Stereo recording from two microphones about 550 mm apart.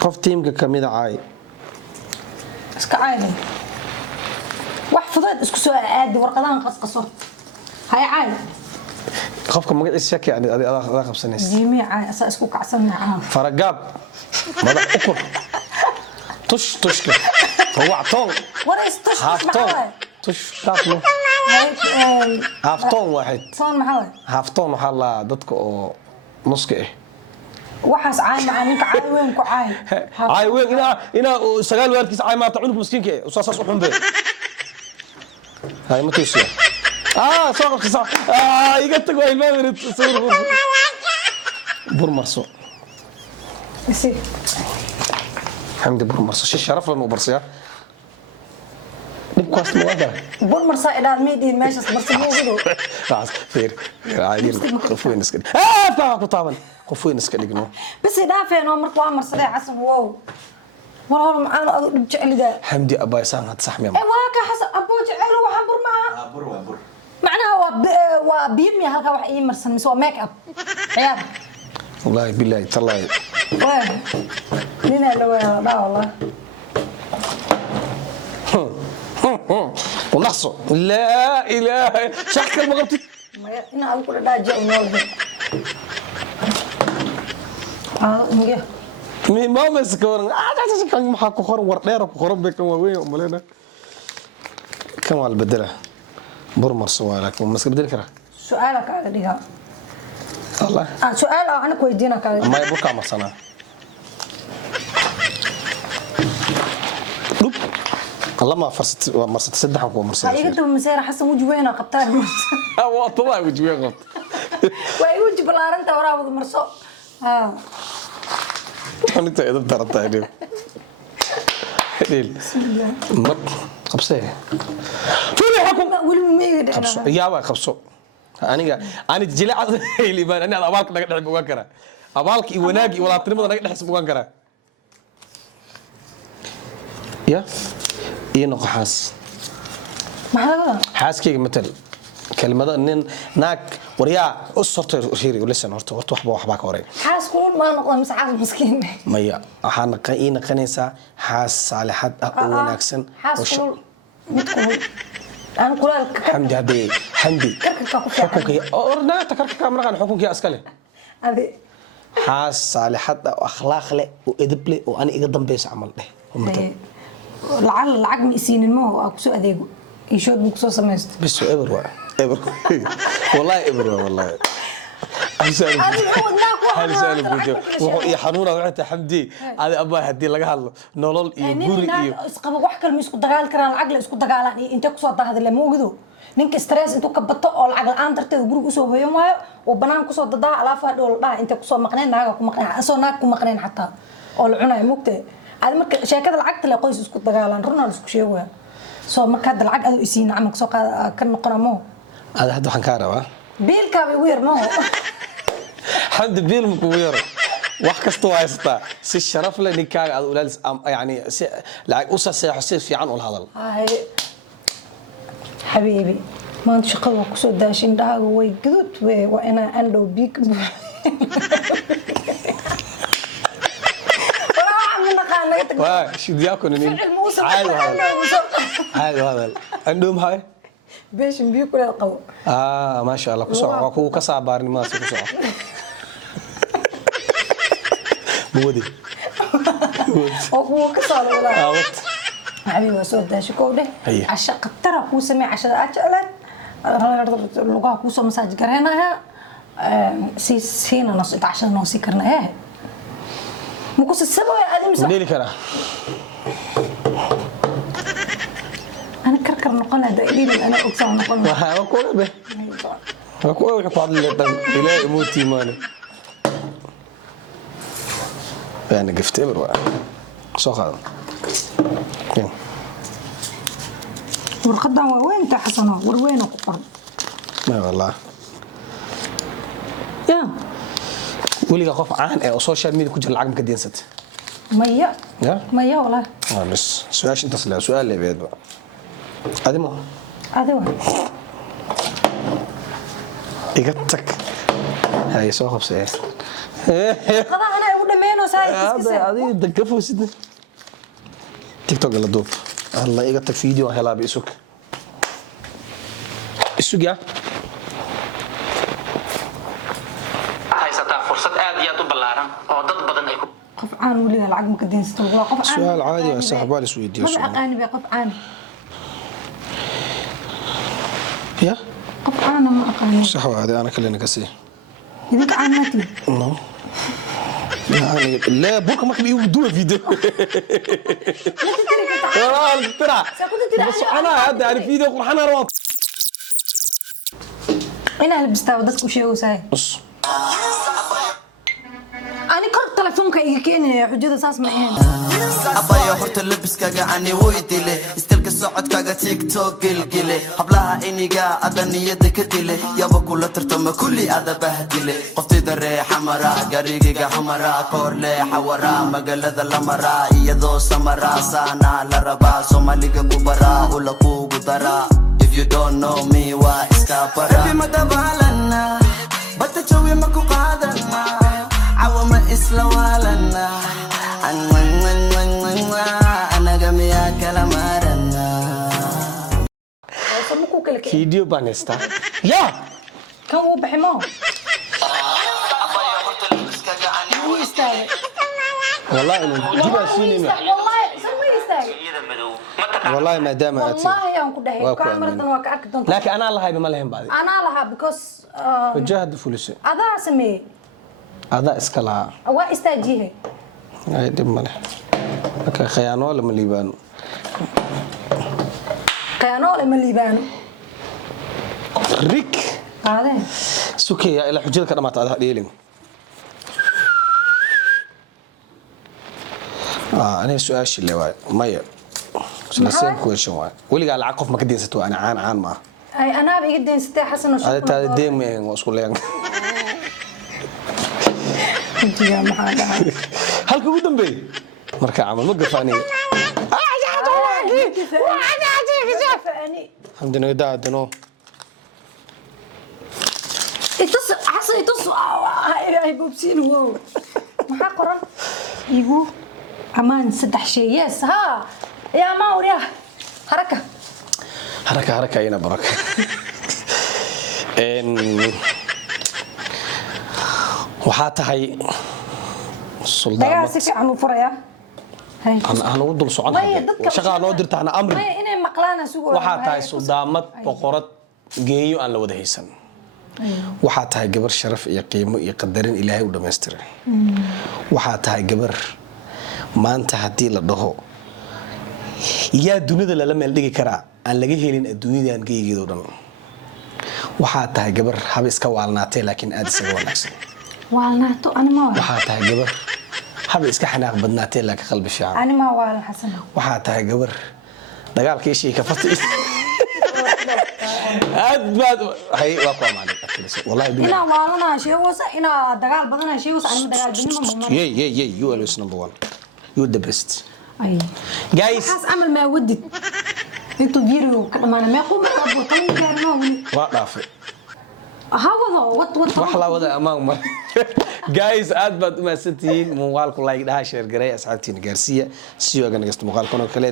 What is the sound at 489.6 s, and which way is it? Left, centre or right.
Speech, centre.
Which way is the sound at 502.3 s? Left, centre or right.
Centre.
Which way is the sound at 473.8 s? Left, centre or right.
Right.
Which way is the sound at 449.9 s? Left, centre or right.
Left.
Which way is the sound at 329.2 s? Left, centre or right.
Centre.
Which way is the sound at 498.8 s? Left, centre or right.
Centre.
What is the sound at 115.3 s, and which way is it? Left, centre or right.
A woman's voice, left.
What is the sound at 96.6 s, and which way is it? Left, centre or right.
Speech, right.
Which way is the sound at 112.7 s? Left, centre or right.
Right.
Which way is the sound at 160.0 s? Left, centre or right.
Right.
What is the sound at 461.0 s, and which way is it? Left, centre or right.
Speech, right.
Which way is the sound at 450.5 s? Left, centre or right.
Left.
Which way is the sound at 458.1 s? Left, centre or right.
Centre.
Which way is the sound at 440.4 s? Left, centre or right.
Right.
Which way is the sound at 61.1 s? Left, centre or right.
Left.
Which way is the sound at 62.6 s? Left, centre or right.
Right.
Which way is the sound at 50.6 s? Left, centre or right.
Left.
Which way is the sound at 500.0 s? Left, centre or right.
Centre.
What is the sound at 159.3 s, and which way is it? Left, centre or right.
Speech, right.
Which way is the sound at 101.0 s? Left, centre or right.
Left.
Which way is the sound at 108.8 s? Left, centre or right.
Right.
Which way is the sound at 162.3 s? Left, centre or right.
Right.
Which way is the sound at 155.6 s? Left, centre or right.
Left.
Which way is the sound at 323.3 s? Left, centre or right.
Right.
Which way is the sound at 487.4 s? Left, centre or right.
Right.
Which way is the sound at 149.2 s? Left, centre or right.
Right.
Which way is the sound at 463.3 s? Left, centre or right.
Left.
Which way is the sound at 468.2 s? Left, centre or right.
Left.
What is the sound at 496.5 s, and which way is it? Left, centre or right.
Speech, right.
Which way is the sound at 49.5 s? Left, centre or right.
Centre.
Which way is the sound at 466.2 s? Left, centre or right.
Right.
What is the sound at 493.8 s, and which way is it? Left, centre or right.
Speech, right.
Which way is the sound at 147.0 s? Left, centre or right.
Left.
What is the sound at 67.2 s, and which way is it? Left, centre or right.
A woman's voice, left.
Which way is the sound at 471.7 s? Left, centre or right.
Right.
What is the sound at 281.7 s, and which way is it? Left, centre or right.
Speech, right.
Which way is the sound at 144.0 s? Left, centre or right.
Right.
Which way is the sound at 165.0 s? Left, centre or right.
Right.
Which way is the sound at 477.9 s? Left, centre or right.
Right.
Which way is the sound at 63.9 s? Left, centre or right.
Left.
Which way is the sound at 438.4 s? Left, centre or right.
Right.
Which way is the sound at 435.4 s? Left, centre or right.
Centre.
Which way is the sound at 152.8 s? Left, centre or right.
Right.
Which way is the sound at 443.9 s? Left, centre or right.
Left.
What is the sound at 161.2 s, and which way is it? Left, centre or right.
A woman's voice, left.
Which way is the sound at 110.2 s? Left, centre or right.
Left.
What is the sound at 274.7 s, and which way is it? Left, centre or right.
Speech, left.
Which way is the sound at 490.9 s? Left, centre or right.
Left.